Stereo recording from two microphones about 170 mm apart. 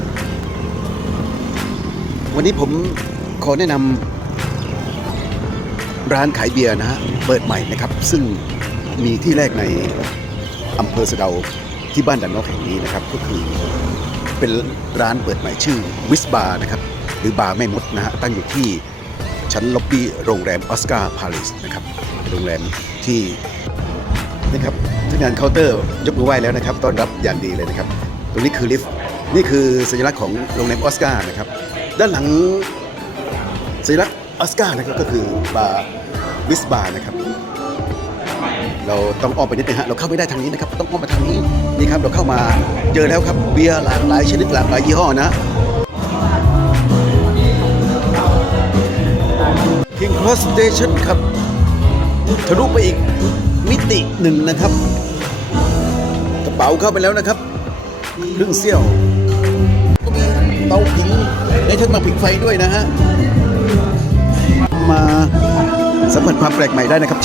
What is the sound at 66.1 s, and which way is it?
Speech, 15° left (ahead or behind).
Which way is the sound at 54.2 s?
20° left (ahead or behind).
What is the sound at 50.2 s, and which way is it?
Speech, centre (ahead or behind).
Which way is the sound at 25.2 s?
Centre (ahead or behind).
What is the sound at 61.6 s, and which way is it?
Speech, 35° left (ahead or behind).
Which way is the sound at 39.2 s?
Centre (ahead or behind).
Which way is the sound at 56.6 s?
30° left (ahead or behind).